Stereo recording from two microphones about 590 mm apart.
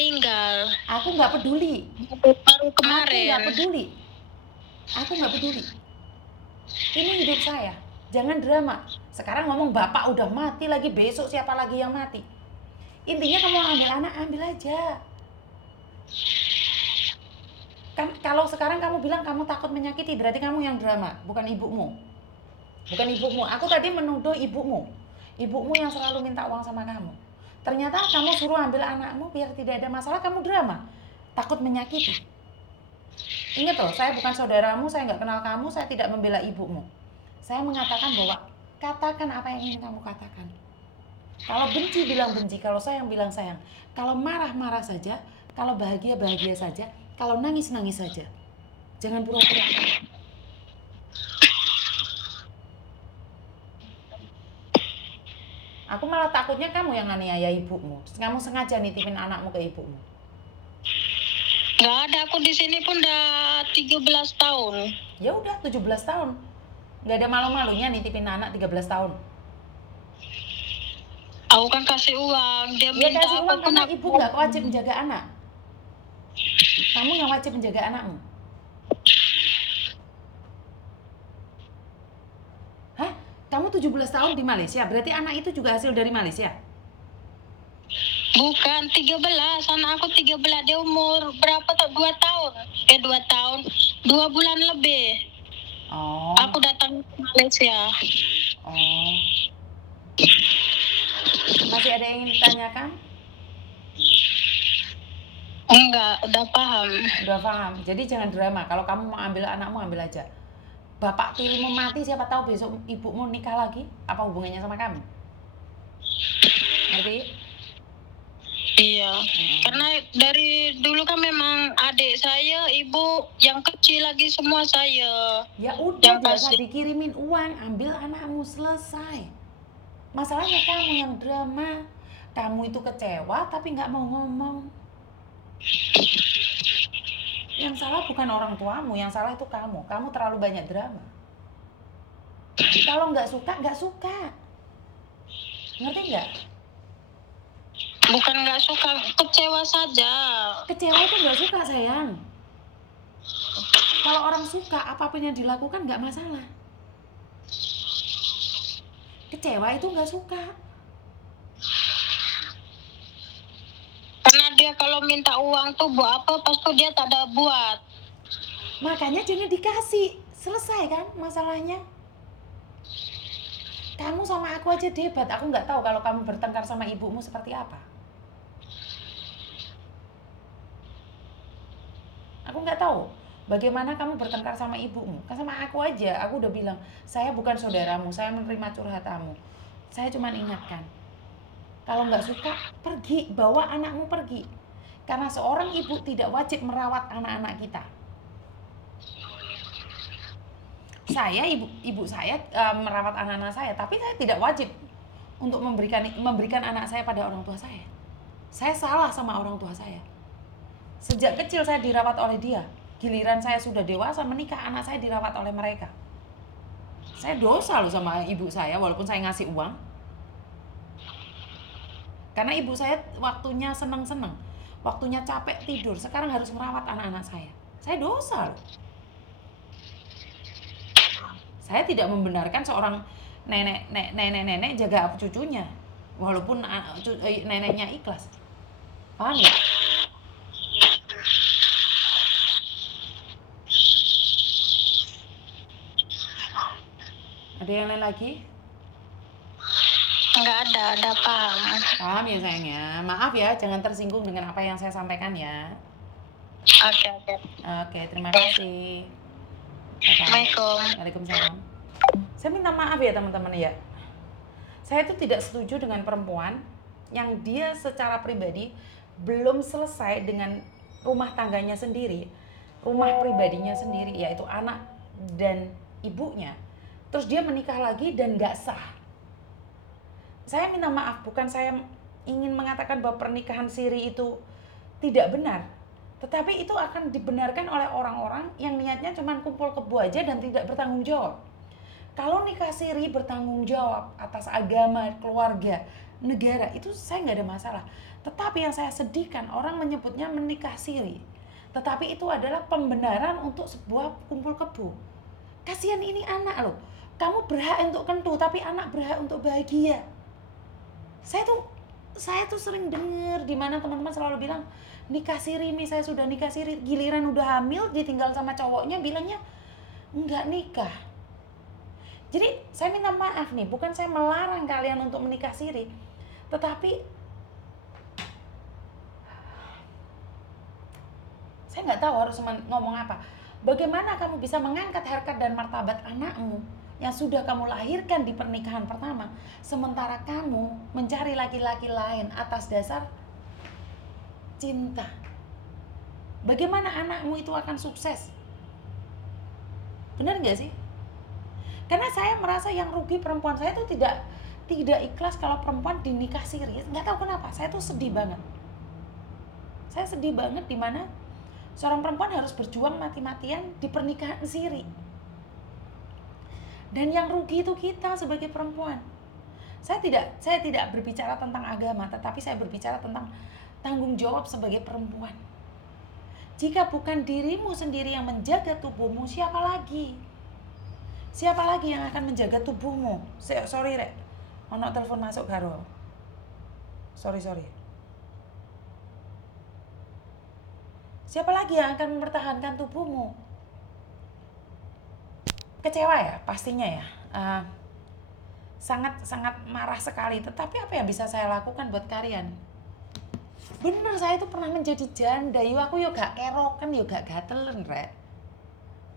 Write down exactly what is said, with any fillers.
Tinggal. Aku nggak peduli. Baru kemarin. Aku nggak peduli. Aku nggak peduli. Ini hidup saya. Jangan drama. Sekarang ngomong bapak udah mati lagi, besok siapa lagi yang mati? Intinya kamu ambil anak, ambil aja. Kan kalau sekarang kamu bilang kamu takut menyakiti, berarti kamu yang drama, bukan ibumu. Bukan ibumu. Aku tadi menuduh ibumu. Ibumu yang selalu minta uang sama kamu. Ternyata kamu suruh ambil anakmu biar tidak ada masalah, kamu drama. Takut menyakiti. Ingat loh, saya bukan saudaramu, saya nggak kenal kamu, saya tidak membela ibumu. Saya mengatakan bahwa katakan apa yang ingin kamu katakan. Kalau benci bilang benci, kalau sayang bilang sayang. Kalau marah-marah saja, kalau bahagia-bahagia saja, kalau nangis-nangis saja. Jangan pura-pura. Aku malah takutnya kamu yang nganiaya ibumu. Kamu sengaja nitipin anakmu ke ibumu. Nggak ada, aku di sini pun udah tiga belas tahun. Ya udah, tujuh belas tahun. Nggak ada malu-malunya nitipin anak tiga belas tahun. Aku kan kasih uang, dia minta kasih uang karena ibu nggak wajib menjaga anak. Kamu yang wajib menjaga anakmu. Hah? Kamu tujuh belas tahun di Malaysia, berarti anak itu juga hasil dari Malaysia? Bukan, tiga belas, anak aku tiga belas, dia umur berapa tuh? dua tahun. Eh dua tahun, dua bulan lebih. Oh. Aku datang ke Malaysia. Oh. Masih ada yang ingin ditanyakan? Enggak, udah paham. Udah paham. Jadi jangan drama. Kalau kamu mau ambil anakmu, ambil aja. Bapak tirimu mati, siapa tahu besok ibumu nikah lagi. Apa hubungannya sama kamu? Ngerti? Iya. Hmm. Karena dari dulu kan memang adik saya, ibu, yang kecil lagi semua saya. Ya udah, jangan dikirimin uang, ambil anakmu, selesai. Masalahnya kamu yang drama. Kamu itu kecewa tapi nggak mau ngomong. Yang salah bukan orang tuamu, yang salah itu kamu. Kamu terlalu banyak drama. Kalau nggak suka, nggak suka. Ngerti nggak? Bukan nggak suka, kecewa saja. Kecewa itu nggak suka, sayang. Kalau orang suka, apapun yang dilakukan nggak masalah. Kecewa itu nggak suka. Karena dia kalau minta uang tuh buat apa, pasti dia tak ada buat. Makanya jangan dikasih. Selesai kan masalahnya. Kamu sama aku aja debat. Aku nggak tahu kalau kamu bertengkar sama ibumu seperti apa. Aku nggak tahu bagaimana kamu bertengkar sama ibumu. Kan sama aku aja, aku udah bilang, saya bukan saudaramu, saya menerima curhatamu. Saya cuma ingatkan, kalau nggak suka, pergi, bawa anakmu pergi. Karena seorang ibu tidak wajib merawat anak-anak kita. Saya, ibu, ibu saya uh, merawat anak-anak saya, tapi saya tidak wajib untuk memberikan memberikan anak saya pada orang tua saya. Saya salah sama orang tua saya. Sejak kecil saya dirawat oleh dia. Giliran saya sudah dewasa menikah, anak saya dirawat oleh mereka. Saya dosa loh sama ibu saya walaupun saya ngasih uang. Karena ibu saya waktunya seneng-seneng, waktunya capek tidur, sekarang harus merawat anak-anak saya. Saya dosa loh. Saya tidak membenarkan seorang nenek nenek nenek jaga cucunya walaupun neneknya ikhlas. Paham ya? Ada yang lain lagi? Enggak ada, ada paham. Paham ya sayangnya. Maaf ya, jangan tersinggung dengan apa yang saya sampaikan ya. Oke, oke. Oke, terima kasih. Assalamualaikum. Waalaikumsalam. Saya minta maaf ya teman-teman ya. Saya itu tidak setuju dengan perempuan yang dia secara pribadi belum selesai dengan rumah tangganya sendiri, rumah pribadinya sendiri, yaitu anak dan ibunya. Terus dia menikah lagi dan gak sah. Saya minta maaf, bukan saya ingin mengatakan bahwa pernikahan siri itu tidak benar. Tetapi itu akan dibenarkan oleh orang-orang yang niatnya cuma kumpul kebo aja dan tidak bertanggung jawab. Kalau nikah siri bertanggung jawab atas agama, keluarga, negara, itu saya nggak ada masalah. Tetapi yang saya sedihkan, orang menyebutnya menikah siri. Tetapi itu adalah pembenaran untuk sebuah kumpul kebo. Kasihan ini anak loh. Kamu berhak untuk kentu, tapi anak berhak untuk bahagia. Saya tuh, saya tuh sering dengar di mana teman-teman selalu bilang nikah siri, nih saya sudah nikah siri, giliran udah hamil, ditinggal sama cowoknya, bilangnya enggak nikah. Jadi saya minta maaf nih, bukan saya melarang kalian untuk menikah siri, tetapi saya nggak tahu harus ngomong apa. Bagaimana kamu bisa mengangkat harkat dan martabat anakmu yang sudah kamu lahirkan di pernikahan pertama, sementara kamu mencari laki-laki lain atas dasar cinta? Bagaimana anakmu itu akan sukses? Benar nggak sih? Karena saya merasa yang rugi perempuan. Saya tuh tidak tidak ikhlas kalau perempuan dinikah siri. Nggak tahu kenapa, saya tuh sedih banget. Saya sedih banget di mana seorang perempuan harus berjuang mati-matian di pernikahan siri. Dan yang rugi itu kita sebagai perempuan. Saya tidak saya tidak berbicara tentang agama, tetapi saya berbicara tentang tanggung jawab sebagai perempuan. Jika bukan dirimu sendiri yang menjaga tubuhmu, siapa lagi? Siapa lagi yang akan menjaga tubuhmu? Sorry rek, ono telepon masuk karo. Sorry sorry. Siapa lagi yang akan mempertahankan tubuhmu? Kecewa ya, pastinya ya. Uh, sangat sangat marah sekali. Tetapi apa yang bisa saya lakukan buat kalian? Bener, saya itu pernah menjadi janda. Yo aku yo gak keroken, yo gak gatelen rek.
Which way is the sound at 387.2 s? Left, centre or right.
Right.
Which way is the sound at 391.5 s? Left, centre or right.
Right.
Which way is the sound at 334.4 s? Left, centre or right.
Right.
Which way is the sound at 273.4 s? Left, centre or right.
Right.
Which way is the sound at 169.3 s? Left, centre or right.
Centre.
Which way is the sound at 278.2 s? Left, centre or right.
Right.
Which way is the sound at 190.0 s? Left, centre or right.
Right.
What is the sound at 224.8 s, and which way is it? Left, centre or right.
A woman's voice, right.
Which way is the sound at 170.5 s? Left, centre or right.
Right.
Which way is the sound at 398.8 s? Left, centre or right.
Right.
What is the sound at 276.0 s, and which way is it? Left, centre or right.
A woman's voice, right.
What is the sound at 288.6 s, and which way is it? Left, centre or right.
A woman's voice, right.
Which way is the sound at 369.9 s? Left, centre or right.
Right.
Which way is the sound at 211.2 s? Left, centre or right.
Right.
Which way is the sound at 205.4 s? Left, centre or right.
Right.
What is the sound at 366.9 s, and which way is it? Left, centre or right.
A woman's voice, right.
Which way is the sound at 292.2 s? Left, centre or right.
Right.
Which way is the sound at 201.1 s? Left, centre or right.
Right.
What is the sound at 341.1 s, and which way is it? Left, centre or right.
A woman's voice, right.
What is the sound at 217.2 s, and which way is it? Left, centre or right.
A woman's voice, right.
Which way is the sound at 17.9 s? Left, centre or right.
Right.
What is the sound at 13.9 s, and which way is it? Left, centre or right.
A woman's voice, right.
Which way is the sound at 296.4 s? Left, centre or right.
Right.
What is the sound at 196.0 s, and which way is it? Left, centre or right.
A woman's voice, right.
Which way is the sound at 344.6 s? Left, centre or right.
Right.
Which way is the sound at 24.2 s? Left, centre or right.
Right.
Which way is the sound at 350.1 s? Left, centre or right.
Right.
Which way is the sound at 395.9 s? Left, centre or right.
Right.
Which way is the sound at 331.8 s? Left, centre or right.
Right.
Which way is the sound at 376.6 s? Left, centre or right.
Right.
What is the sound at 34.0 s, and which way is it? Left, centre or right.
A woman's voice, right.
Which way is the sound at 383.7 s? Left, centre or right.
Right.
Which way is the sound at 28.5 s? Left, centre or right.
Right.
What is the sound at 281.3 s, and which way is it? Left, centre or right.
A woman's voice, right.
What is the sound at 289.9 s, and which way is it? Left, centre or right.
A woman's voice, right.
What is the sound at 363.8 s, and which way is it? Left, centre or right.
A woman's voice, right.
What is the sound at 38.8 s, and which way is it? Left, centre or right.
A woman's voice, right.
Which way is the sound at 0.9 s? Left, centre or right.
Right.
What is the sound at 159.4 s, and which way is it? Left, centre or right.
A woman's voice, right.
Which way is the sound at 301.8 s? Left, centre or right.
Right.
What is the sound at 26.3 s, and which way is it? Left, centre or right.
A woman's voice, right.